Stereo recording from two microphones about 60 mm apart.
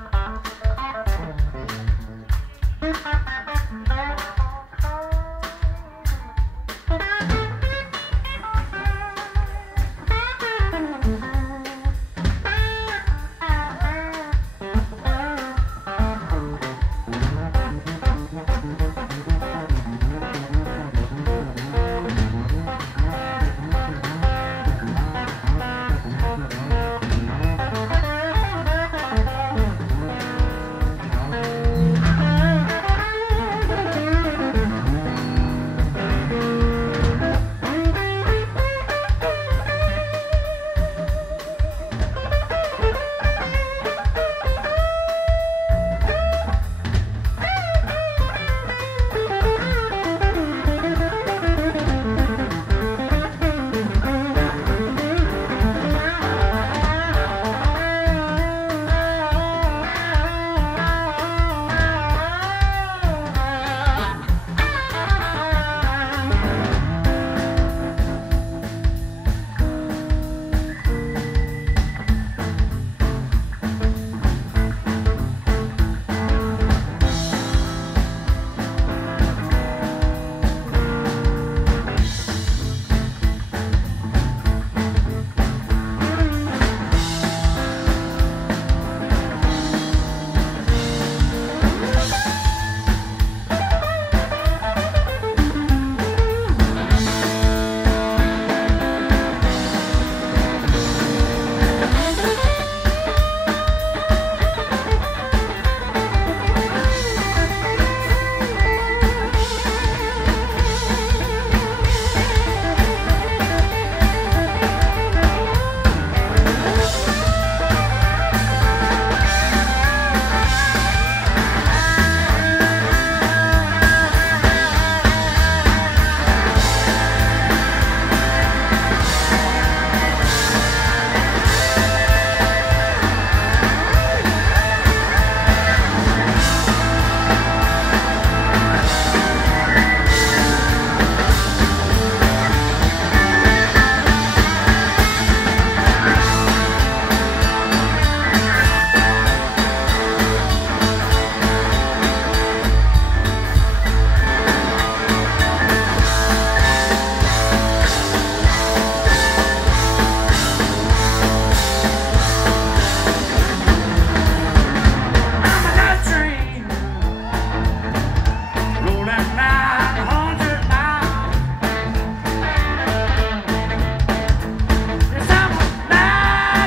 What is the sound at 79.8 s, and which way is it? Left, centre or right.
Music, right.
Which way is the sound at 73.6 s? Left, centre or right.
Right.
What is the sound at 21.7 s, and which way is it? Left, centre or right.
Music, right.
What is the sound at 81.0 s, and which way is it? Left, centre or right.
Music, right.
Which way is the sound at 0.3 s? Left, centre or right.
Centre.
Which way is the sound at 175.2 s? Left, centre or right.
Centre.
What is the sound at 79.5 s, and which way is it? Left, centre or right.
Music, right.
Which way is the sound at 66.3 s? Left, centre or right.
Right.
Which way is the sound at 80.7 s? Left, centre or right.
Right.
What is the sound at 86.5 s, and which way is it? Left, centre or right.
Music, right.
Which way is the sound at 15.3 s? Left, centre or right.
Centre.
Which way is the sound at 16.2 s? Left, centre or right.
Centre.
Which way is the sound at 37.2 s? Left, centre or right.
Right.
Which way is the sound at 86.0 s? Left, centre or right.
Right.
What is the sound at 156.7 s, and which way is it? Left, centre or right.
Music, centre.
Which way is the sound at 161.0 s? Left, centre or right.
Right.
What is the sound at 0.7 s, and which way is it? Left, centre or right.
Music, right.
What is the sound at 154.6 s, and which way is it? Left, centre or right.
Music, right.